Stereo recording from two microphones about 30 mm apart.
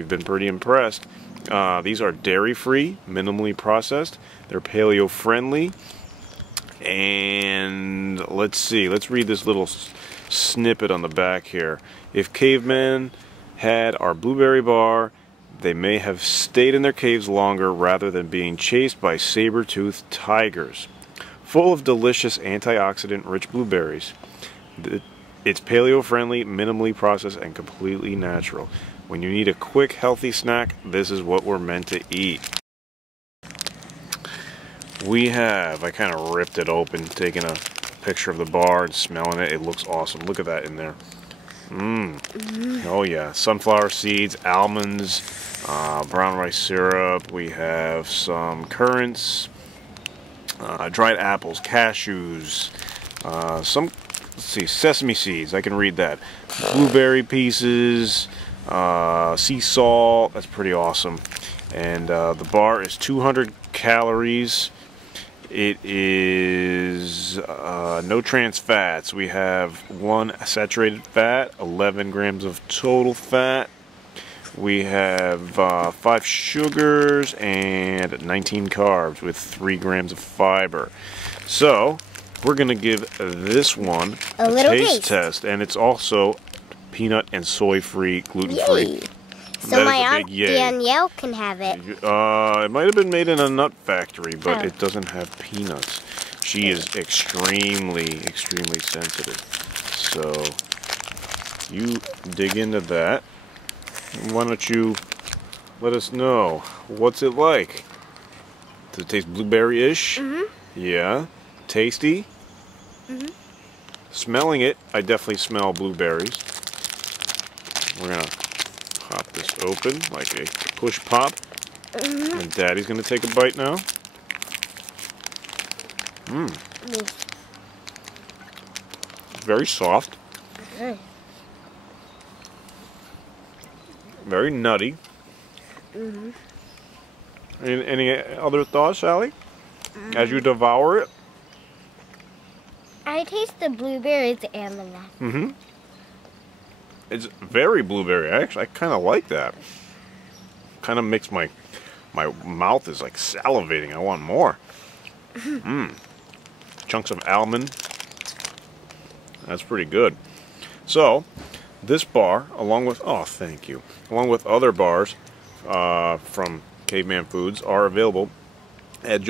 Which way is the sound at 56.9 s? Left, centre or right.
Centre.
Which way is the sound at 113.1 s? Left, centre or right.
Centre.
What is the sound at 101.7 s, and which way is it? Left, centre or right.
Speech, centre.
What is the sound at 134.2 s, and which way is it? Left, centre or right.
Speech, right.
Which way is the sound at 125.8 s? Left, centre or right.
Centre.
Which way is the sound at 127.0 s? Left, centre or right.
Centre.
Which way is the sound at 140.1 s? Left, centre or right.
Right.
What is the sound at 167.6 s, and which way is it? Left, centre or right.
Speech, right.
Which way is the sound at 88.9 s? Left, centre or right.
Right.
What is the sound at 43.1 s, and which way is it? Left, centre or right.
Speech, centre.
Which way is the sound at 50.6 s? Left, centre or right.
Right.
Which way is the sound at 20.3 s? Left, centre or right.
Centre.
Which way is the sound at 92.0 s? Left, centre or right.
Centre.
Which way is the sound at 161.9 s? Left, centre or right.
Right.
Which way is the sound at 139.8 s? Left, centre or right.
Centre.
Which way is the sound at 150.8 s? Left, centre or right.
Right.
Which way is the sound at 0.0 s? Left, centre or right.
Right.